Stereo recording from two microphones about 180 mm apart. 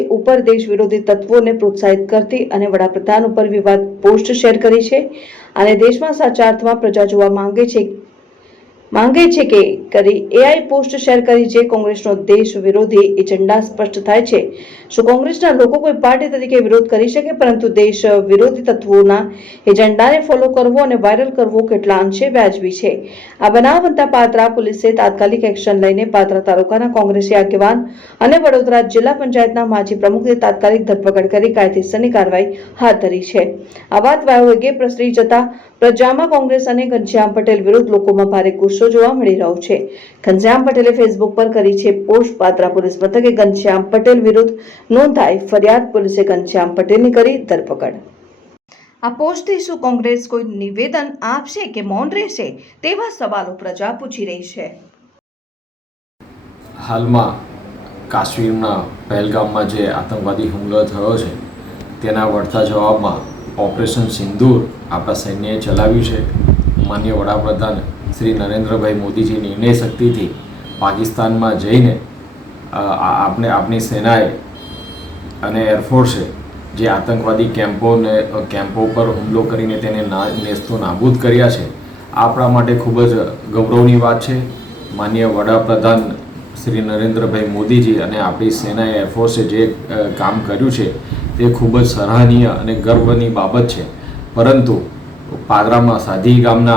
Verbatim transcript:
ઉપર દેશ વિરોધી તત્વોને પ્રોત્સાહિત કરતી અને વડાપ્રધાન ઉપર વિવાદ પોસ્ટ શેર કરી છે અને દેશમાં સાચા અર્થમાં પ્રજા જોવા માંગે છે માંગે છે કે કરી એઆઈ પોસ્ટ શેર કરી જે કોંગ્રેસનો દેશ વિરોધી એજન્ડા સ્પષ્ટ થાય છે. શું કોંગ્રેસના લોકો કોઈ પાર્ટી તરીકે વિરોધ કરી શકે, પરંતુ દેશ વિરોધી તત્વોના એજન્ડાને ફોલો કરવો અને વાયરલ કરવો કેટલા અંશે વ્યાજબી છે? આ બનાવ બનતા પાદરા પોલીસે તાત્કાલિક એક્શન લઈને પાદરા તાલુકાના કોંગ્રેસી આગેવાન અને વડોદરા જિલ્લા પંચાયતના માજી પ્રમુખની તાત્કાલિક ધરપકડ કરી કાયદેસરની કાર્યવાહી હાથ ધરી છે. આ વાત વાયુવેગે પ્રસરી જતા પ્રજામાં કોંગ્રેસ અને ઘનશ્યામ પટેલ વિરુદ્ધ લોકોમાં ભારે ગુસ્સો જોવા મળી રહ્યો છે. ઘનશ્યામ પટેલે ફેસબુક પર કરી છે પોસ્ટ. પાદરા પોલીસ મથકે ઘનશ્યામ પટેલ વિરુદ્ધ નોંધાઈ ફરિયાદ. પોલીસે ઘનશ્યામ પટેલની કરી ધરપકડ. આ પોસ્ટથી શું કોંગ્રેસ કોઈ નિવેદન આપશે કે મૌન રહેશે તેવા સવાલો પ્રજા પૂછી રહી છે. હાલમાં કાશ્મીરના પહેલગામમાં જે આતંકવાદી હુમલો થયો છે તેના વળતા જવાબમાં ઓપરેશન સિંદૂર આપણા સૈન્યએ ચલાવ્યું છે. માનનીય વડાપ્રધાન શ્રી નરેન્દ્રભાઈ મોદીજી નિર્ણય શક્તિથી પાકિસ્તાનમાં જઈને આપણે આપણી સેનાએ અને એરફોર્સે જે આતંકવાદી કેમ્પોને કેમ્પો પર હુમલો કરીને તેને નેસ્તો નાબૂદ કર્યા છે, આપણા માટે ખૂબ જ ગૌરવની વાત છે. માનનીય વડાપ્રધાન શ્રી નરેન્દ્રભાઈ મોદીજી અને આપણી સેનાએ એરફોર્સે જે કામ કર્યું છે તે ખૂબ જ સરાહનીય અને ગર્વની બાબત છે. પરંતુ પાદરામાં સાધી ગામના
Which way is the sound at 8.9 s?
5° left (ahead or behind).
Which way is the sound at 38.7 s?
5° left (ahead or behind).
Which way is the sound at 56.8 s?
5° left (ahead or behind).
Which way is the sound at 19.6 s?
5° left (ahead or behind).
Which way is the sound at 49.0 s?
25° left (ahead or behind).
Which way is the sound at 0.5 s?
5° left (ahead or behind).